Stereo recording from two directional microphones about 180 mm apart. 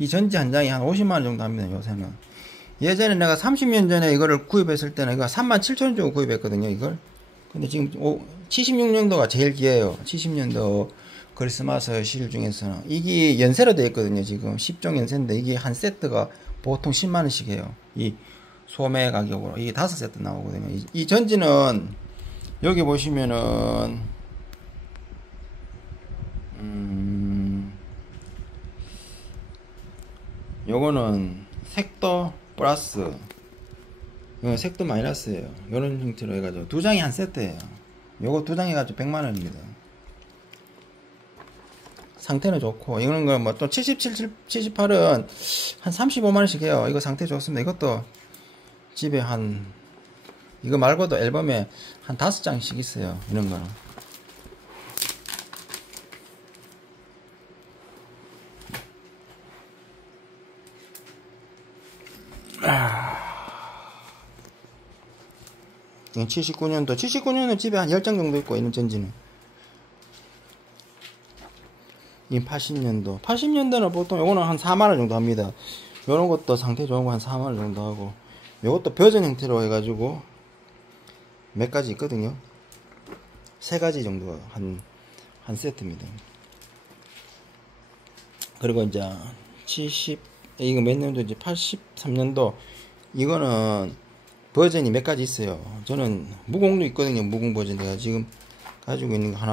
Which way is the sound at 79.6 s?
25° right (ahead or behind).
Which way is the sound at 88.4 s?
30° right (ahead or behind).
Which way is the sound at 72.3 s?
20° right (ahead or behind).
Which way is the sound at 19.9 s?
15° right (ahead or behind).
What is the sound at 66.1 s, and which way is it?
Speech, 15° right (ahead or behind).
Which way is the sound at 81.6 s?
20° right (ahead or behind).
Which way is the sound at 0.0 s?
15° right (ahead or behind).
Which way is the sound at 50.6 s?
25° right (ahead or behind).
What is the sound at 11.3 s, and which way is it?
Speech, 15° right (ahead or behind).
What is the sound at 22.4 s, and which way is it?
Speech, 5° right (ahead or behind).